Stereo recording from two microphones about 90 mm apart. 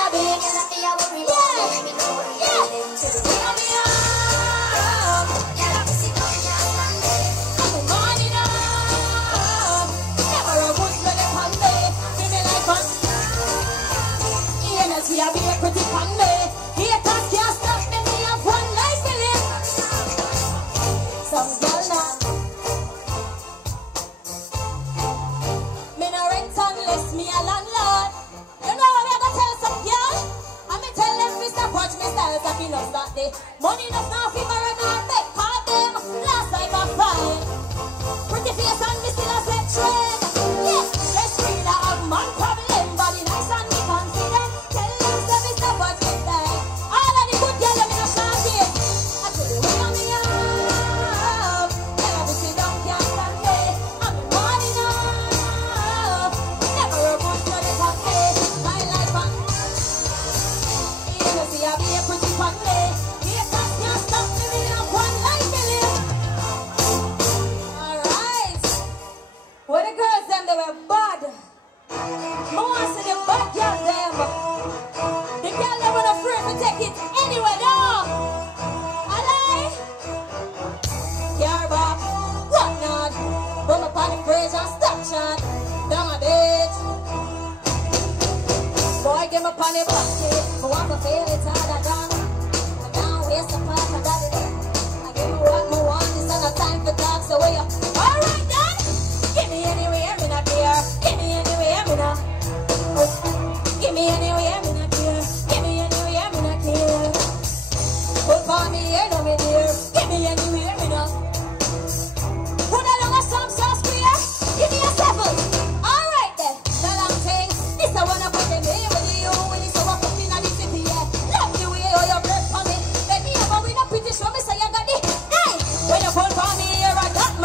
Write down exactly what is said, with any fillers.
Money does not feel my record, they call them last time I find. Pretty face and me still a set trend. Yes, let's read a man problem, body nice and me confident. Tell them some is the budget time. All of the good girls I'm in a shanty. I tell you when I'm young, never be sit down, can't stand me. I'm the morning up, never a good to the top me. My life and you know see I be a pretty fun day. When the girls them they were bad, I want to see the bad girl them. The girl they were afraid to take it anywhere now. I lie. Care back, what not? Bum up on the bridge and stop chat. Down a bitch. Boy give me on the basket, but want to feel it harder than. I can't waste a part of that. I give me what I want, it's not a time for talk, so where you? Alright then. Give me anyway, I'm in a beer. Give me anyway, I'm in a. Give me anyway, I'm in a beer. Give me anyway, I'm in a beer. Put for me here, no me dear. Give me anyway, I'm in a. Put a long a song so square. Give me a seven. Alright then, the long thing. This I wanna put them here with you. When it's over up in the city, yeah. Love the way all your breath for me. Let me have a win a pretty show me say you got it. Hey, when you put for me here, I got my.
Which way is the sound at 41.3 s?
20° left (ahead or behind).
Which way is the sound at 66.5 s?
25° left (ahead or behind).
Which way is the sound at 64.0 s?
20° left (ahead or behind).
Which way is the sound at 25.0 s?
30° left (ahead or behind).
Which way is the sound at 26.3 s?
25° left (ahead or behind).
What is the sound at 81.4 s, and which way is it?
Music, 20° left (ahead or behind).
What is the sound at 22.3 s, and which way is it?
Jingle bell, 25° left (ahead or behind).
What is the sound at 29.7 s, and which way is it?
Music, 30° left (ahead or behind).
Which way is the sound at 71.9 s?
15° left (ahead or behind).